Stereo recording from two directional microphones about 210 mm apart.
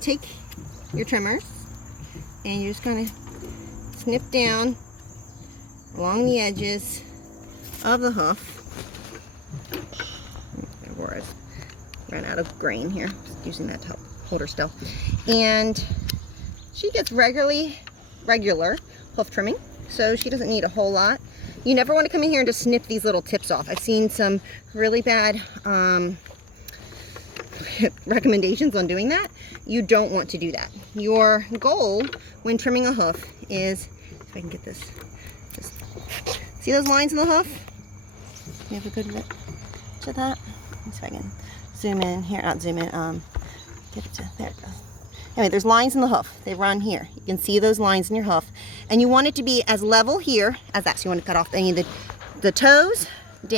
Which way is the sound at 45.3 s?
20° right (ahead or behind).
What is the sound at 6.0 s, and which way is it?
Speech, 45° right (ahead or behind).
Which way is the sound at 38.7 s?
40° right (ahead or behind).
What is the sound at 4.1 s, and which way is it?
Speech, 45° right (ahead or behind).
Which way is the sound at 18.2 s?
55° right (ahead or behind).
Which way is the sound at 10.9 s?
45° right (ahead or behind).